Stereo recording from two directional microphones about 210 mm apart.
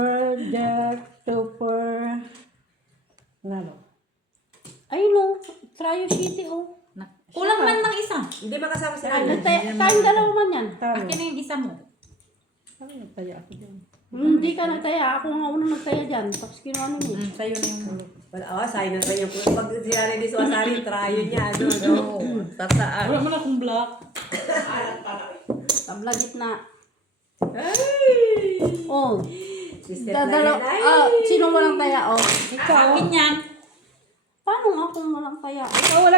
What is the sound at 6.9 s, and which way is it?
A woman's voice, 30° right (ahead or behind).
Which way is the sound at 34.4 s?
25° left (ahead or behind).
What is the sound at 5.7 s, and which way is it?
Child singing, 25° left (ahead or behind).